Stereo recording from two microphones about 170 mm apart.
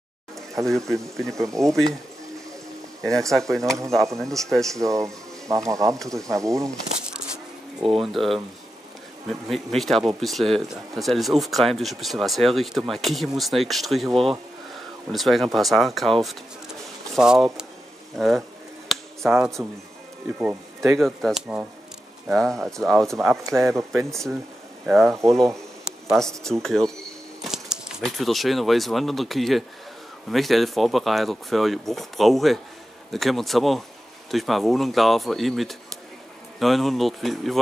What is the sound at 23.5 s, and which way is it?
A man's voice, 15° right (ahead or behind).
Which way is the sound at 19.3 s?
15° right (ahead or behind).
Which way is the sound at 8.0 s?
Centre (ahead or behind).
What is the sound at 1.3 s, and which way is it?
Speech, 20° right (ahead or behind).